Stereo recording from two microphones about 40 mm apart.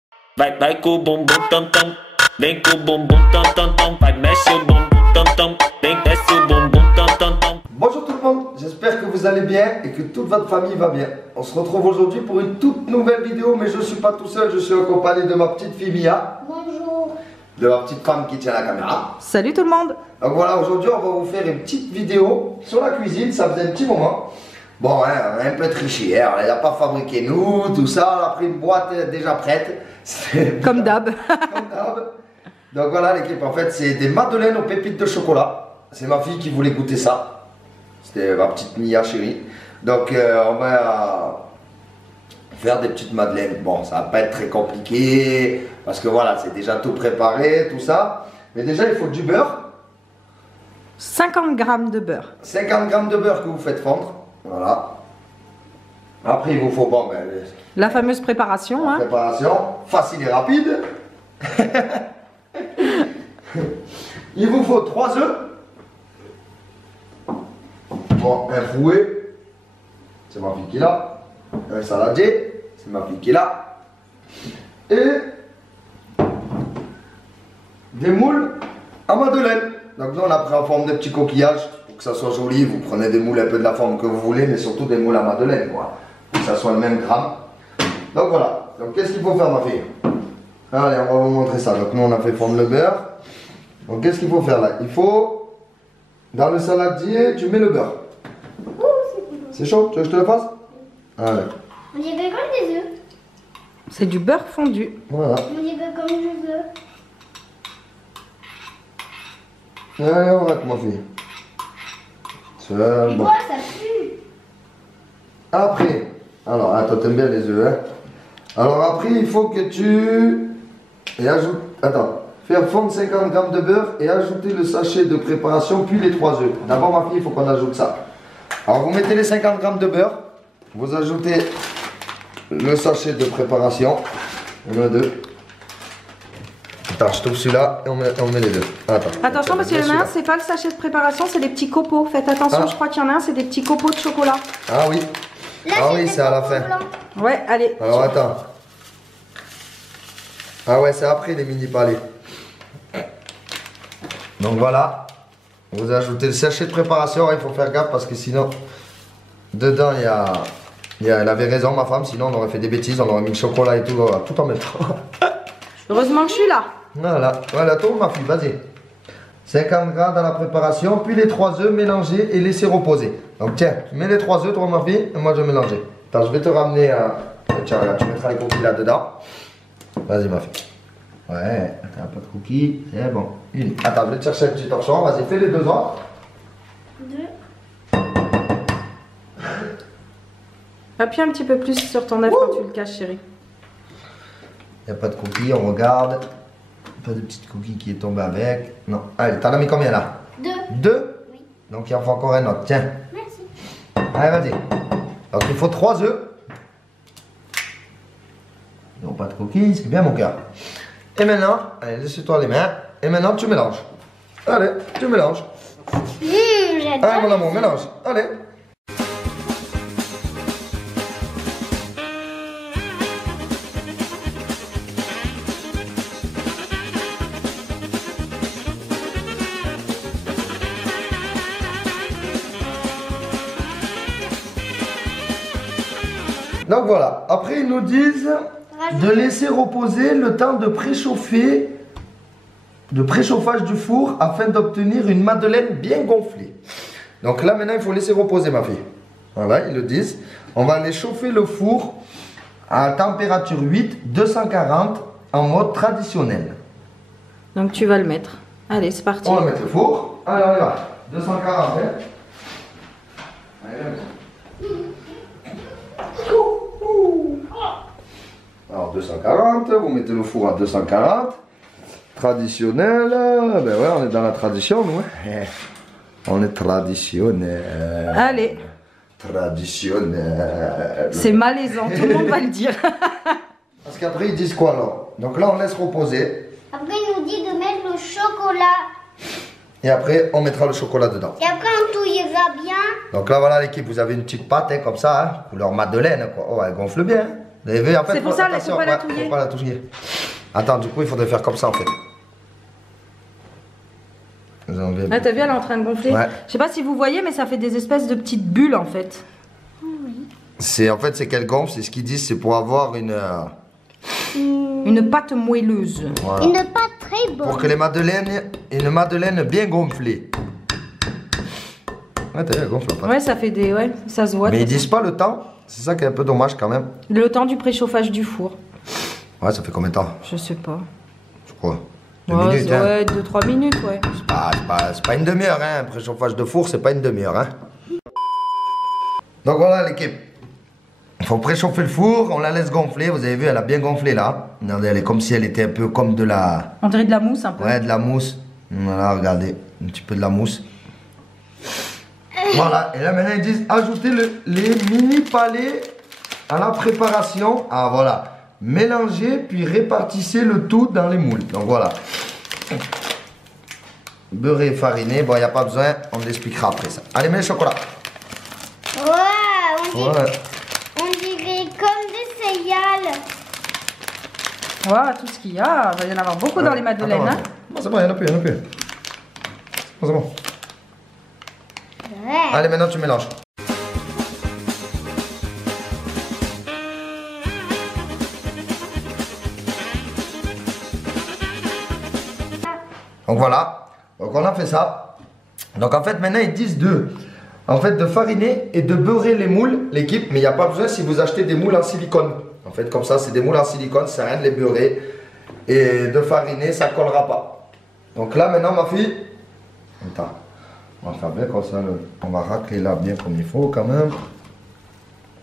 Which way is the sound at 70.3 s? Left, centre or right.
Centre.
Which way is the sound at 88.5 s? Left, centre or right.
Centre.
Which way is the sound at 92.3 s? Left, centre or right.
Centre.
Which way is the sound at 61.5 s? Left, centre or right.
Centre.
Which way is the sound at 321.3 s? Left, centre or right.
Centre.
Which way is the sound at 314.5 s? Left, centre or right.
Left.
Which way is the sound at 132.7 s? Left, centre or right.
Centre.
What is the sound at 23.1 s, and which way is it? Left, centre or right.
Speech, centre.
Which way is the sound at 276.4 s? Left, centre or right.
Right.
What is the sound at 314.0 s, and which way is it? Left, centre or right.
Gasp, centre.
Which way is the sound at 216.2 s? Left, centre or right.
Centre.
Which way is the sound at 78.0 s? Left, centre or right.
Centre.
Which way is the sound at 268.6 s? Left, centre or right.
Centre.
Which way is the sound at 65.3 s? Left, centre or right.
Centre.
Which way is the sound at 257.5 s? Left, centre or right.
Centre.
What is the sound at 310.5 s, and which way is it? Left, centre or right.
Speech, centre.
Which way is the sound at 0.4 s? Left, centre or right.
Centre.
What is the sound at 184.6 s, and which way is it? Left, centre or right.
Speech, centre.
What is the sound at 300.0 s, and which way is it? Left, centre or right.
Speech, centre.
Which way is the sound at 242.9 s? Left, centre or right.
Centre.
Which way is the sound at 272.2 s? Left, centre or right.
Right.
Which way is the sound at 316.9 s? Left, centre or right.
Left.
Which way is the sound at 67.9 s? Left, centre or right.
Centre.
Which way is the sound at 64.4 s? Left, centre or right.
Centre.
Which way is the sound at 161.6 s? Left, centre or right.
Centre.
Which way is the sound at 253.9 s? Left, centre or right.
Centre.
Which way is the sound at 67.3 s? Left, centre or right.
Centre.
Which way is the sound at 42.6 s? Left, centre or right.
Centre.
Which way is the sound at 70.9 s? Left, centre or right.
Centre.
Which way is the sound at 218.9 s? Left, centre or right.
Centre.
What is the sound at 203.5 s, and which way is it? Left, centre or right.
Dishes, centre.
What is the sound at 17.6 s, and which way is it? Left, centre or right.
Speech, centre.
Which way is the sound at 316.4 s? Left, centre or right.
Left.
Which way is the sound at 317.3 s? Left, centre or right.
Centre.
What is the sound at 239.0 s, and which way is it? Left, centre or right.
A man's voice, centre.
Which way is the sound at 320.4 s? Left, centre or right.
Centre.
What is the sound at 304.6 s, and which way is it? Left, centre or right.
A man's voice, centre.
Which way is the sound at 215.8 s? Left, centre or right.
Centre.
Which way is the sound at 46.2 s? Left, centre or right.
Centre.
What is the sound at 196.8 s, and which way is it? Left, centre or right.
Speech, centre.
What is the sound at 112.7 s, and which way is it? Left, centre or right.
Speech, centre.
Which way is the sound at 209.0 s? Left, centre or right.
Centre.